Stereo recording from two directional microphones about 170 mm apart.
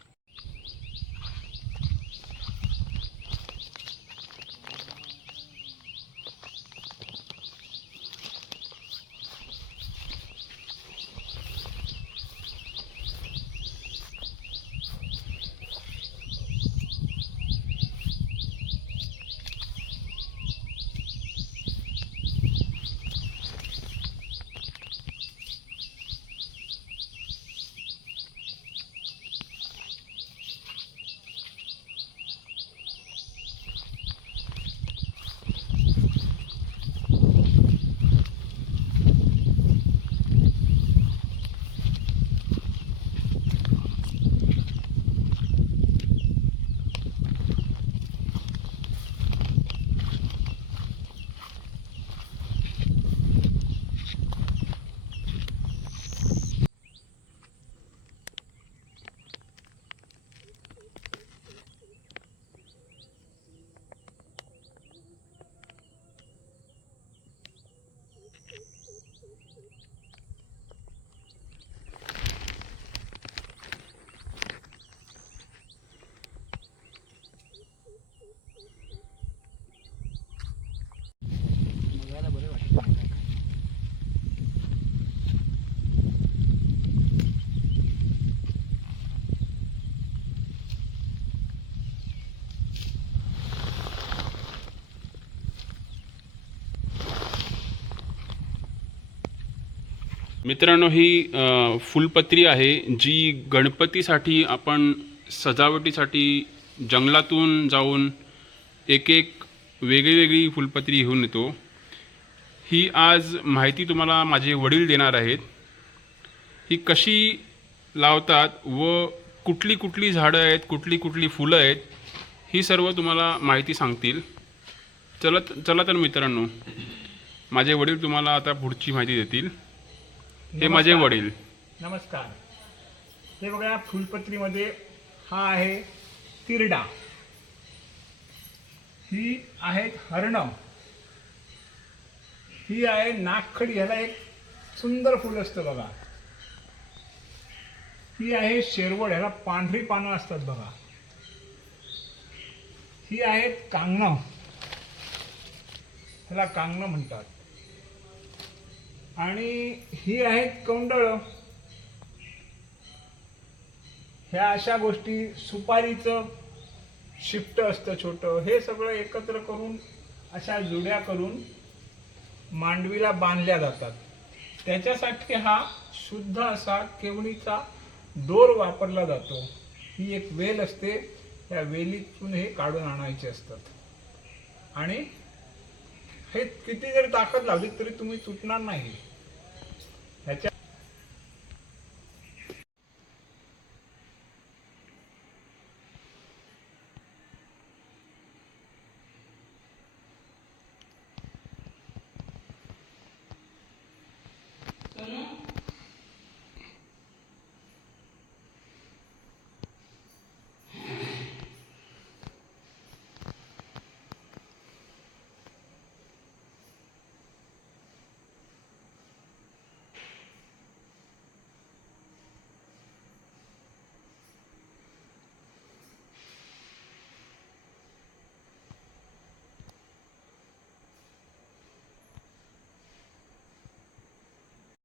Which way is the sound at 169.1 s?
15° right (ahead or behind).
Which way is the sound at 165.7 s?
35° right (ahead or behind).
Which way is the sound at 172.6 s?
55° right (ahead or behind).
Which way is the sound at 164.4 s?
10° right (ahead or behind).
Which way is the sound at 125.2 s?
Centre (ahead or behind).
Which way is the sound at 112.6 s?
5° right (ahead or behind).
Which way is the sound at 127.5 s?
5° right (ahead or behind).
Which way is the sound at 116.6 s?
5° right (ahead or behind).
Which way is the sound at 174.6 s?
45° right (ahead or behind).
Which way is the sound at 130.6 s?
10° right (ahead or behind).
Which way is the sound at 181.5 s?
30° right (ahead or behind).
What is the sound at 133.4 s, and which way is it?
Speech, 35° right (ahead or behind).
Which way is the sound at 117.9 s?
5° right (ahead or behind).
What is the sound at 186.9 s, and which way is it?
Speech, 40° right (ahead or behind).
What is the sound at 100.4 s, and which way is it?
A man's voice, centre (ahead or behind).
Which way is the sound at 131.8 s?
30° right (ahead or behind).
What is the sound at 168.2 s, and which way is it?
Speech, 30° right (ahead or behind).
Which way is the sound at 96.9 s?
30° right (ahead or behind).